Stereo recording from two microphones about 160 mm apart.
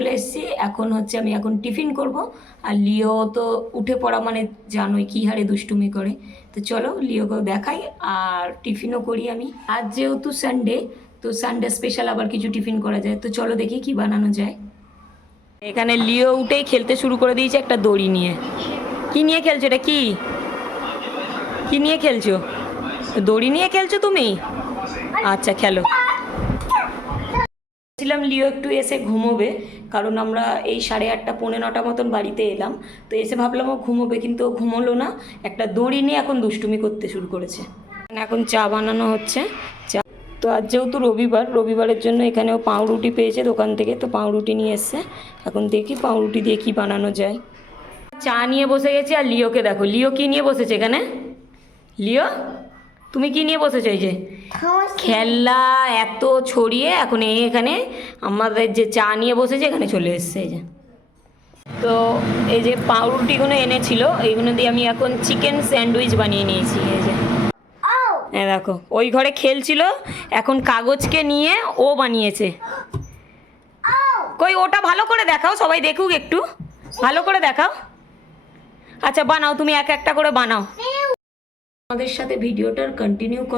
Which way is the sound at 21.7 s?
10° left (ahead or behind).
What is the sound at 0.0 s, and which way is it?
A woman's voice, 5° right (ahead or behind).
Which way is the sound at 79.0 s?
5° right (ahead or behind).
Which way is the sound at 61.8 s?
Centre (ahead or behind).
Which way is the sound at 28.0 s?
5° right (ahead or behind).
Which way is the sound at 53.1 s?
5° right (ahead or behind).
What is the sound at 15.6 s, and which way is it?
A woman's voice, centre (ahead or behind).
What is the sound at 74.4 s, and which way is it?
Speech, 5° right (ahead or behind).